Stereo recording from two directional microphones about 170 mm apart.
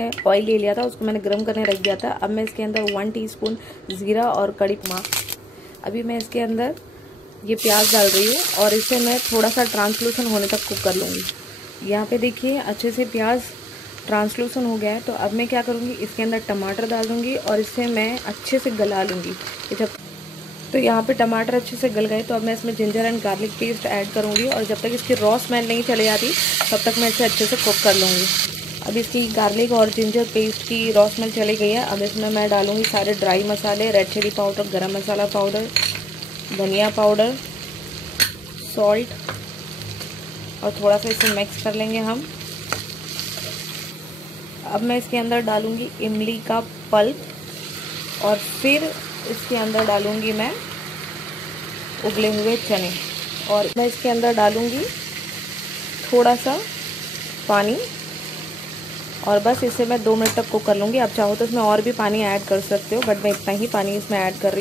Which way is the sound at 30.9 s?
5° left (ahead or behind).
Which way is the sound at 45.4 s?
20° left (ahead or behind).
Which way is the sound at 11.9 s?
15° left (ahead or behind).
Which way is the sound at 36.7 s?
5° left (ahead or behind).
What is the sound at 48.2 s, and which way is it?
Stir, 10° left (ahead or behind).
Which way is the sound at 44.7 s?
10° left (ahead or behind).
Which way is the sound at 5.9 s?
15° left (ahead or behind).